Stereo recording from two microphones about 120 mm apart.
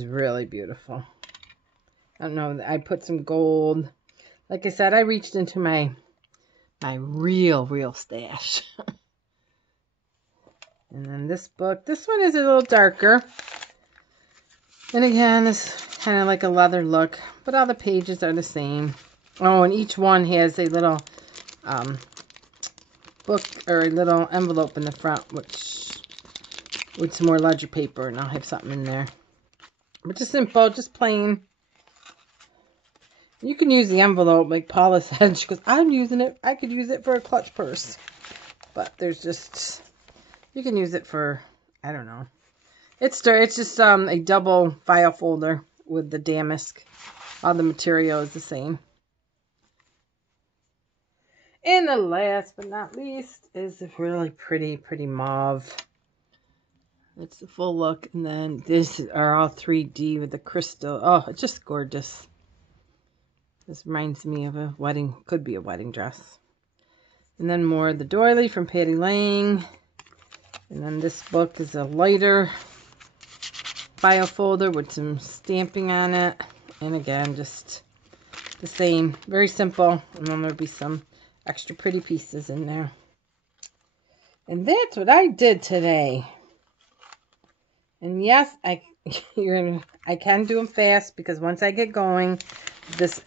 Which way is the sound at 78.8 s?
45° right (ahead or behind).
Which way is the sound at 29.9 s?
40° right (ahead or behind).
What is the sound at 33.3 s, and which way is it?
Speech, 40° right (ahead or behind).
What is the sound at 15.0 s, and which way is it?
Speech, 35° right (ahead or behind).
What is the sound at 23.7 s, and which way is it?
Speech, 35° right (ahead or behind).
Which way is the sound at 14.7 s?
10° right (ahead or behind).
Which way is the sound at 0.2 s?
35° right (ahead or behind).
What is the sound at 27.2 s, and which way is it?
Speech, 45° right (ahead or behind).